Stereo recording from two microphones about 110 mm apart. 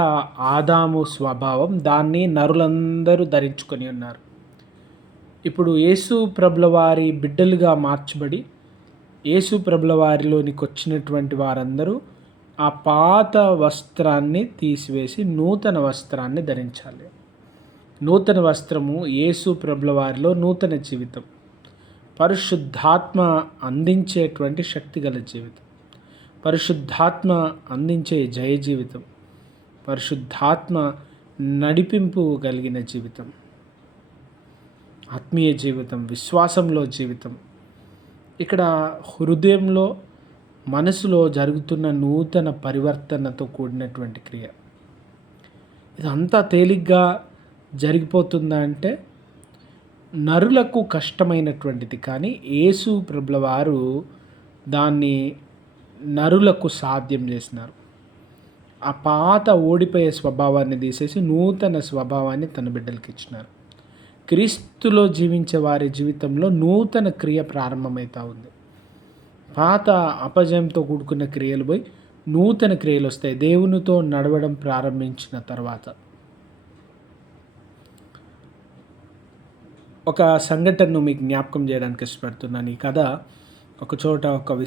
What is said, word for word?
ఆదాము స్వభావం, దాన్ని నరులందరూ ధరించుకొని ఉన్నారు. ఇప్పుడు యేసు ప్రభుల వారి బిడ్డలుగా మార్చబడి యేసు ప్రభుల వారిలోనికి వచ్చినటువంటి వారందరూ ఆ పాత వస్త్రాన్ని తీసివేసి నూతన వస్త్రాన్ని ధరించాలి. నూతన వస్త్రము యేసు ప్రభుల వారిలో నూతన జీవితం, పరిశుద్ధాత్మ అందించేటువంటి శక్తిగల జీవితం, పరిశుద్ధాత్మ అందించే జయ జీవితం, పరిశుద్ధాత్మ నడిపింపు కలిగిన జీవితం, ఆత్మీయ జీవితం, విశ్వాసంలో జీవితం. ఇక్కడ హృదయంలో మనసులో జరుగుతున్న నూతన పరివర్తనతో కూడినటువంటి క్రియ. ఇదంతా తేలిగ్గా జరిగిపోతుందా అంటే నరులకు కష్టమైనటువంటిది, కానీ యేసు ప్రభుల వారు దాన్ని నరులకు సాధ్యం చేసినారు. ఆ పాత ఓడిపోయే స్వభావాన్ని తీసేసి నూతన స్వభావాన్ని తన బిడ్డలకి ఇచ్చినారు. క్రీస్తులో జీవించే వారి జీవితంలో నూతన క్రియ ప్రారంభమవుతూ ఉంది. పాత అపజయంతో కూడుకున్న క్రియలు పోయి నూతన క్రియలు వస్తాయి దేవునితో నడవడం ప్రారంభించిన తర్వాత. ఒక సంఘటనను మీకు జ్ఞాపకం చేయడానికి ఇష్టపడుతున్నాను. ఈ కథ ఒక చోట ఒక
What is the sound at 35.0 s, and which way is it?
Speech, 50° right (ahead or behind).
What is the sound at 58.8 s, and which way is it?
Speech, 55° right (ahead or behind).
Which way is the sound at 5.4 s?
40° right (ahead or behind).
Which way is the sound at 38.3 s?
50° right (ahead or behind).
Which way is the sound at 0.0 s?
45° right (ahead or behind).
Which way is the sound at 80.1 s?
55° right (ahead or behind).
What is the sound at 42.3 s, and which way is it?
Speech, 50° right (ahead or behind).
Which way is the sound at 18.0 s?
45° right (ahead or behind).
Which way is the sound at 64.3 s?
50° right (ahead or behind).